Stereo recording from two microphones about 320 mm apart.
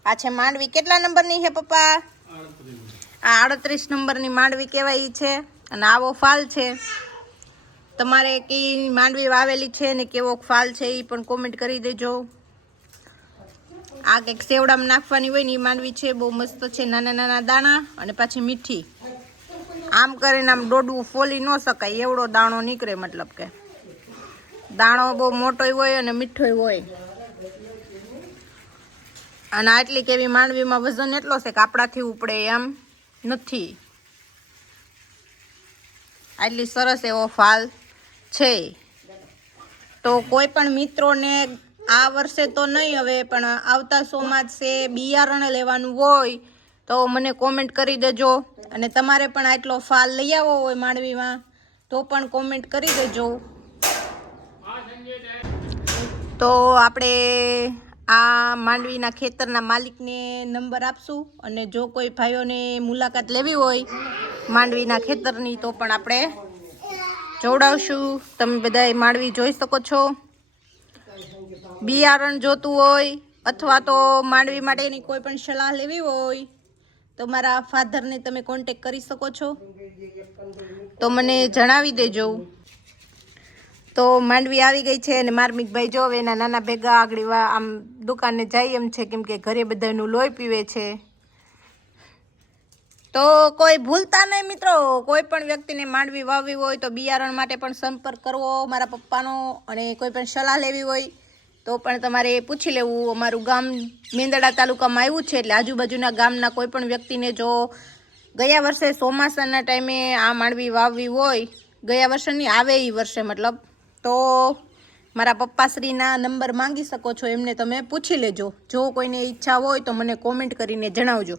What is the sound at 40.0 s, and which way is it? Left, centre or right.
Speech, centre.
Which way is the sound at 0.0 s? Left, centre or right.
Centre.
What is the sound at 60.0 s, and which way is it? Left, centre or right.
Speech, centre.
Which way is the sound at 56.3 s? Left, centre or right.
Centre.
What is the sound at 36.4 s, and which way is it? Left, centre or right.
Speech, centre.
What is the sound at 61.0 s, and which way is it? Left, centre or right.
A woman's voice, centre.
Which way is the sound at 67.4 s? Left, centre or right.
Centre.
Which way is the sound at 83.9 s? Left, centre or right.
Centre.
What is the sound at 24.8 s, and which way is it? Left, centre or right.
Speech, centre.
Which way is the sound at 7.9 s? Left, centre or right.
Centre.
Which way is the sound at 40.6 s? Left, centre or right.
Centre.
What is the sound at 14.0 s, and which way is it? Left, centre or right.
Speech, centre.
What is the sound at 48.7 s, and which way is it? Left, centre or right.
Speech, centre.